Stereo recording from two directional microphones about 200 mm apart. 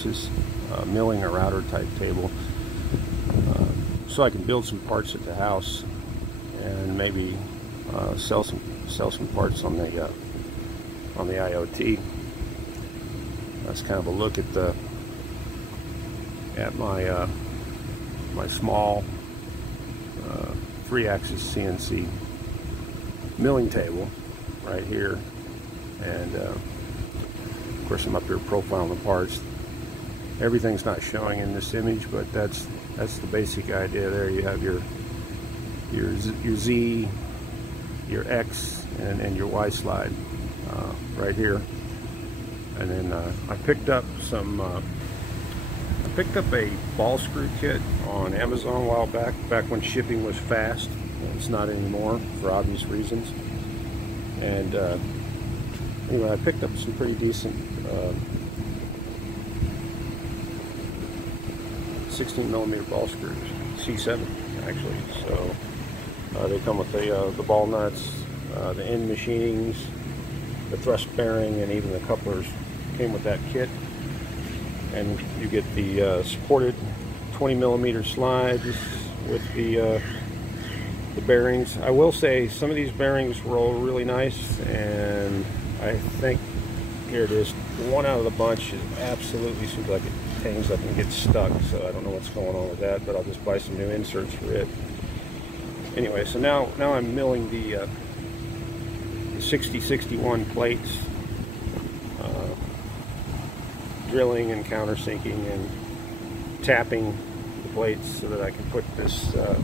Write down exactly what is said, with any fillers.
This is a milling or router type table, uh, so I can build some parts at the house and maybe uh, sell some sell some parts on the uh, on the I O T. That's kind of a look at the at my uh, my small uh, three-axis C N C milling table right here, and uh, of course I'm up here profiling the parts. Everything's not showing in this image, but that's that's the basic idea there. You have your your your Z, your X, and, and your Y slide uh, right here. And then uh, I picked up some uh, I picked up a ball screw kit on Amazon a while back, back when shipping was fast. It's not anymore for obvious reasons. And uh, anyway, I picked up some pretty decent uh, sixteen millimeter ball screws, C seven actually. So uh, they come with the uh, the ball nuts, uh, the end machinings, the thrust bearing, and even the couplers came with that kit. And you get the uh, supported twenty millimeter slides with the uh, the bearings. I will say some of these bearings roll really nice, and I think here it is. One out of the bunch is absolutely seems like it hangs up and gets stuck, so I don't know what's going on with that, but I'll just buy some new inserts for it. Anyway, so now now I'm milling the, uh, the sixty sixty-one plates, uh, drilling and countersinking and tapping the plates so that I can put this uh,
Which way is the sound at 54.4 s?
25° right (ahead or behind).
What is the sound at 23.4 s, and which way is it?
Speech, 15° right (ahead or behind).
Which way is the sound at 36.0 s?
15° right (ahead or behind).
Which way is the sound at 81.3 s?
5° left (ahead or behind).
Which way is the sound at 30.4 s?
15° right (ahead or behind).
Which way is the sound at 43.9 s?
15° right (ahead or behind).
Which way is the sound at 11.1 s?
15° right (ahead or behind).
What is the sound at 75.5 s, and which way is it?
Speech, 5° left (ahead or behind).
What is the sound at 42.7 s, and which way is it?
Speech, 10° right (ahead or behind).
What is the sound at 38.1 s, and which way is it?
Speech, 15° right (ahead or behind).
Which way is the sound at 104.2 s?
Centre (ahead or behind).